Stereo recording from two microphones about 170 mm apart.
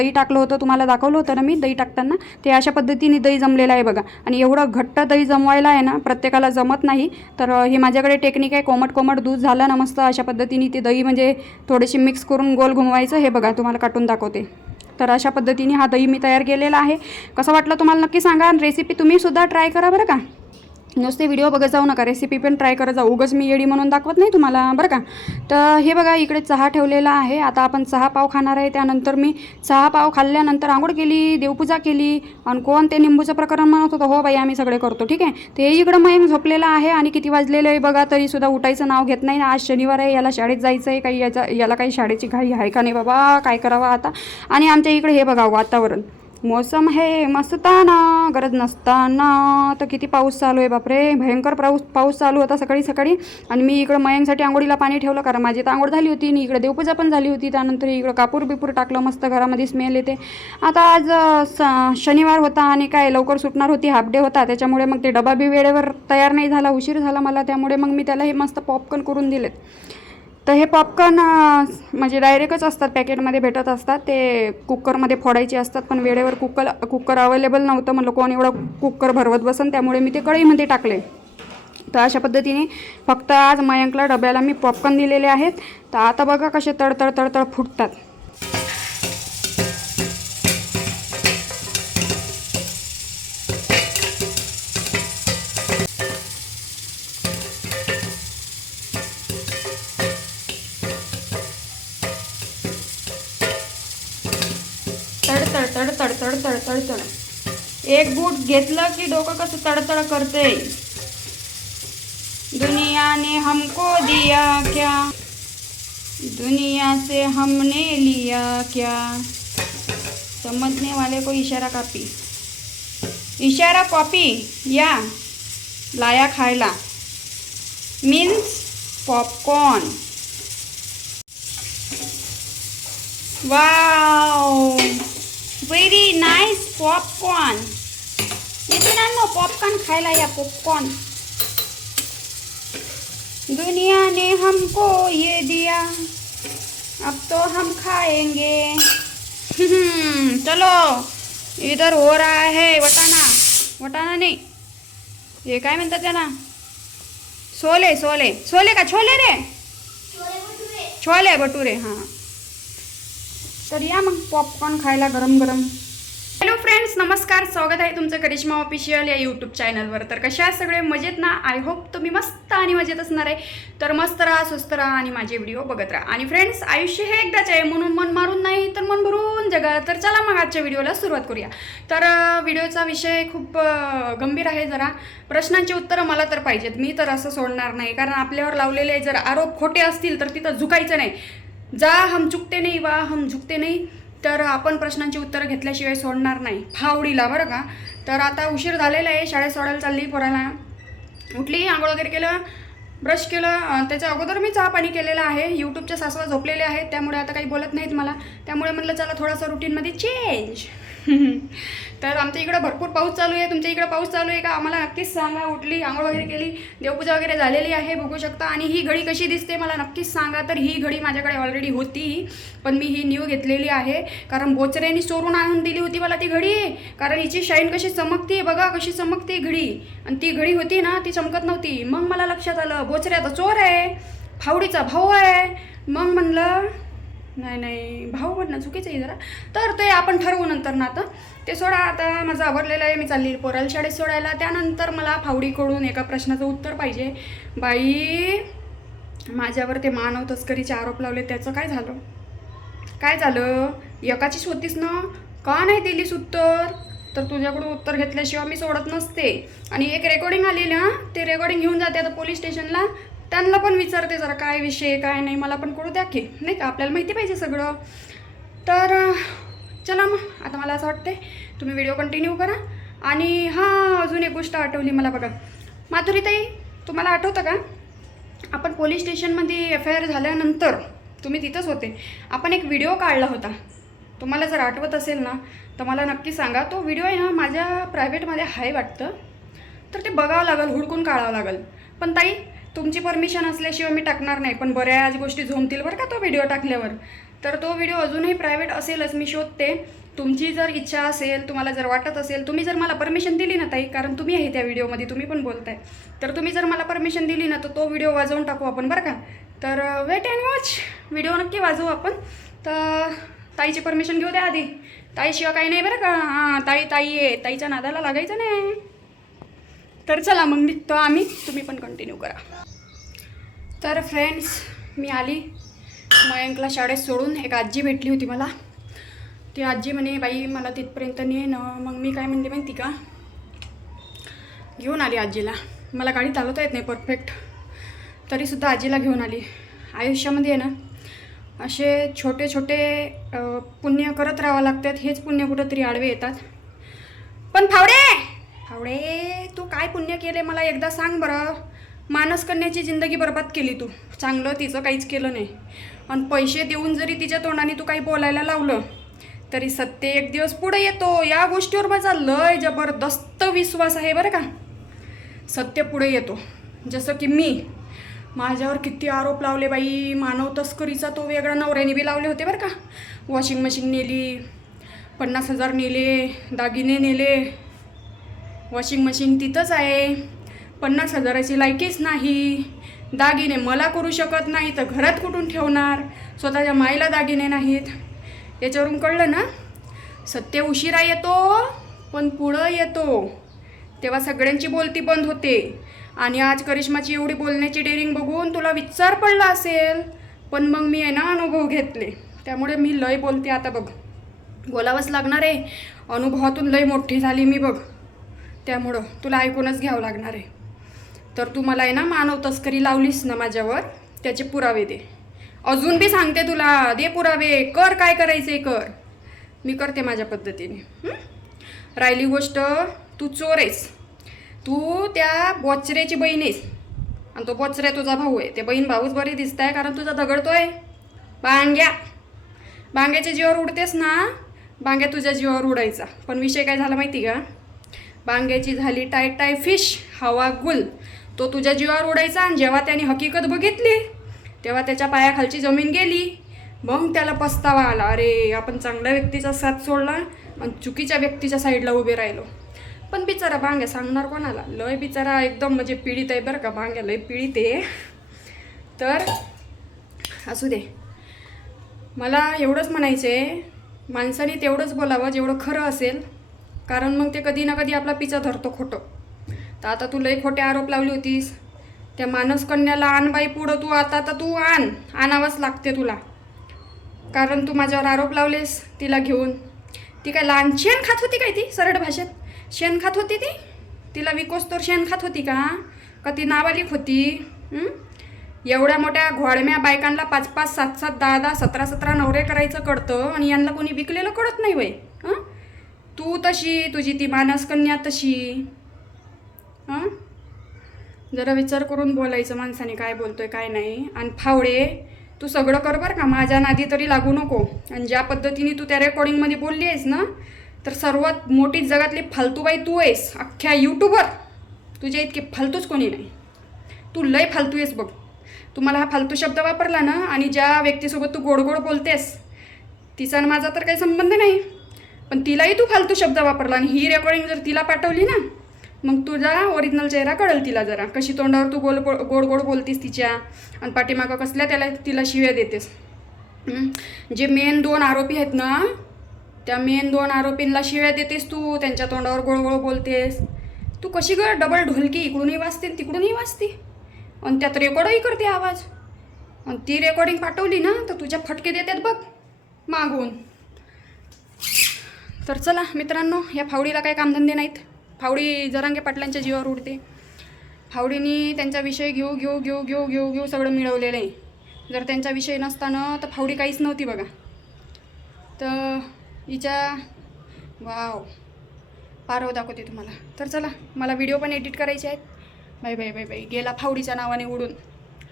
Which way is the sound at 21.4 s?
20° right (ahead or behind).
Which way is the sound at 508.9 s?
Centre (ahead or behind).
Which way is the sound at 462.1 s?
5° right (ahead or behind).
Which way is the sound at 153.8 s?
Centre (ahead or behind).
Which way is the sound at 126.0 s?
Centre (ahead or behind).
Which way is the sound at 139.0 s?
Centre (ahead or behind).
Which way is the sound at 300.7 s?
5° right (ahead or behind).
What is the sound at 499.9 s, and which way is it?
A woman's voice, 5° right (ahead or behind).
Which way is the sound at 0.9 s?
15° right (ahead or behind).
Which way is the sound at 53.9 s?
5° right (ahead or behind).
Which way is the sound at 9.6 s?
15° right (ahead or behind).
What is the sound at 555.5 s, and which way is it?
A woman's voice, 5° right (ahead or behind).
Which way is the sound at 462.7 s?
Centre (ahead or behind).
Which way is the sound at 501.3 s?
Centre (ahead or behind).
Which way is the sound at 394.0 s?
5° right (ahead or behind).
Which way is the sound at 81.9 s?
10° left (ahead or behind).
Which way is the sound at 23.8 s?
15° right (ahead or behind).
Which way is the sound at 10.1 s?
Centre (ahead or behind).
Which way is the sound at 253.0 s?
5° right (ahead or behind).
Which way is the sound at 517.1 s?
5° right (ahead or behind).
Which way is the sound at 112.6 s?
5° right (ahead or behind).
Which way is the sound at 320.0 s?
5° left (ahead or behind).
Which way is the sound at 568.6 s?
5° right (ahead or behind).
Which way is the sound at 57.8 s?
5° right (ahead or behind).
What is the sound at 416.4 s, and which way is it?
A woman's voice, 5° right (ahead or behind).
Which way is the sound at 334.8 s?
5° right (ahead or behind).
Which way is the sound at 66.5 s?
5° left (ahead or behind).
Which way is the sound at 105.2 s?
10° right (ahead or behind).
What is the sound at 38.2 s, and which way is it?
A woman's voice, centre (ahead or behind).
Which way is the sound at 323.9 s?
5° right (ahead or behind).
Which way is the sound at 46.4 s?
Centre (ahead or behind).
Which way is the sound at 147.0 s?
15° left (ahead or behind).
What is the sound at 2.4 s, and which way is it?
Speech, 5° left (ahead or behind).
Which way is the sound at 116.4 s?
Centre (ahead or behind).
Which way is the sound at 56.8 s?
20° right (ahead or behind).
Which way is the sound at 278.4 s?
5° right (ahead or behind).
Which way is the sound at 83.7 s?
10° left (ahead or behind).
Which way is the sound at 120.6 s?
Centre (ahead or behind).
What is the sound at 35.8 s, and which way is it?
A woman's voice, 20° right (ahead or behind).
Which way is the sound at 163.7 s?
15° left (ahead or behind).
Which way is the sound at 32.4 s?
10° right (ahead or behind).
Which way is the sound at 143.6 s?
5° left (ahead or behind).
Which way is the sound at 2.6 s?
15° right (ahead or behind).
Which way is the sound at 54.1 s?
5° left (ahead or behind).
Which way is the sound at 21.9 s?
Centre (ahead or behind).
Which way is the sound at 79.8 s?
10° right (ahead or behind).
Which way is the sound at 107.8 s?
5° right (ahead or behind).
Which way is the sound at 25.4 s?
20° right (ahead or behind).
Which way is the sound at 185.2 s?
Centre (ahead or behind).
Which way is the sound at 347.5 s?
Centre (ahead or behind).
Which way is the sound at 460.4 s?
Centre (ahead or behind).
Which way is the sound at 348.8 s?
5° right (ahead or behind).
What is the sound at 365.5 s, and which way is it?
A woman's voice, 5° right (ahead or behind).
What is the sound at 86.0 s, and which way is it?
Speech, 10° right (ahead or behind).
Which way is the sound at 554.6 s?
55° right (ahead or behind).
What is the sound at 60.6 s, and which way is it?
A woman's voice, 10° right (ahead or behind).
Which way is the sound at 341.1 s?
Centre (ahead or behind).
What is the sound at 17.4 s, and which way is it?
Speech, 5° right (ahead or behind).